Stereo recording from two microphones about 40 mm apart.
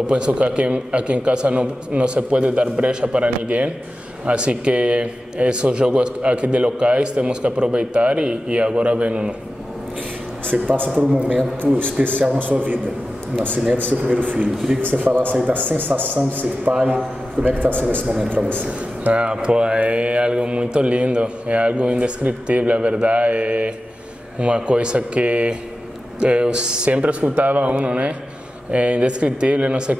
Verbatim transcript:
Yo pienso que aquí, aquí en casa no, no se puede dar brecha para ninguém, assim que esses jogos aqui de locais temos que aproveitar e, e agora vendo. Você passa por um momento especial na sua vida, o nascimento do seu primeiro filho. Eu queria que você falasse aí da sensação de ser pai, como é que está sendo esse momento para você? Ah, pô, é algo muito lindo, é algo indescritível, a verdade, é uma coisa que eu sempre escutava uno, né? É indescritível, não sei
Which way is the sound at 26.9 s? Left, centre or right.
Right.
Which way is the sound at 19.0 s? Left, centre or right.
Right.